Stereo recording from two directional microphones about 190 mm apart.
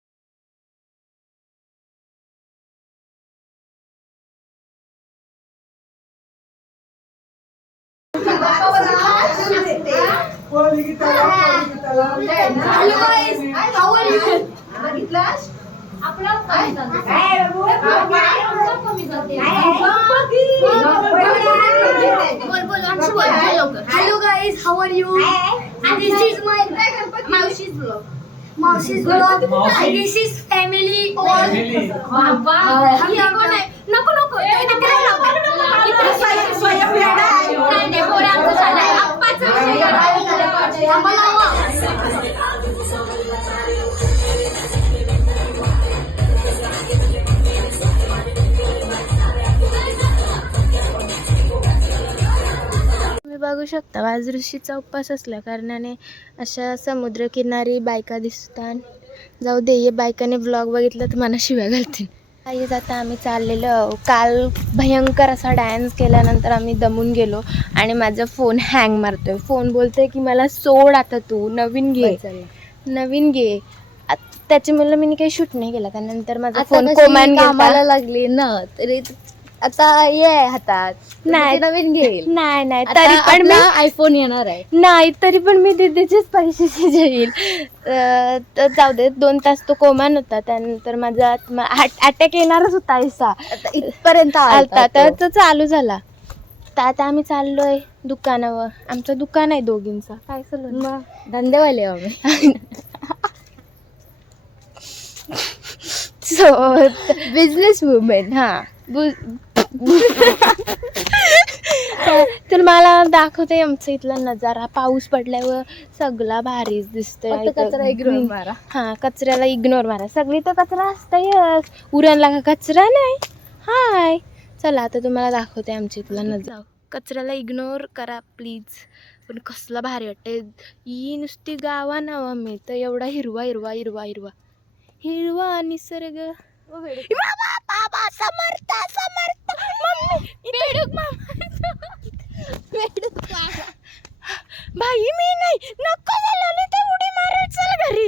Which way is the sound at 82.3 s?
Centre (ahead or behind).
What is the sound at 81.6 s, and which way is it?
A child's voice, 15° left (ahead or behind).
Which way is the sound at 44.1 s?
10° right (ahead or behind).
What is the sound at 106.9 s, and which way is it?
A woman's voice, 25° left (ahead or behind).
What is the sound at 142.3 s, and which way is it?
Speech, 45° right (ahead or behind).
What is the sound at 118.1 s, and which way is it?
Speech, 5° left (ahead or behind).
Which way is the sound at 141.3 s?
10° left (ahead or behind).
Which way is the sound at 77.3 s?
15° left (ahead or behind).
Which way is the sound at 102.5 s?
20° left (ahead or behind).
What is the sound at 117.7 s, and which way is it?
Speech, 20° left (ahead or behind).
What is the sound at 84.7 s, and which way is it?
Speech, 5° right (ahead or behind).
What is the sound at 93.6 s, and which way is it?
A woman's voice, 15° left (ahead or behind).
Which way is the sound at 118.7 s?
Centre (ahead or behind).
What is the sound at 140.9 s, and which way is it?
Speech, 10° right (ahead or behind).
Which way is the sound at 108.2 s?
5° right (ahead or behind).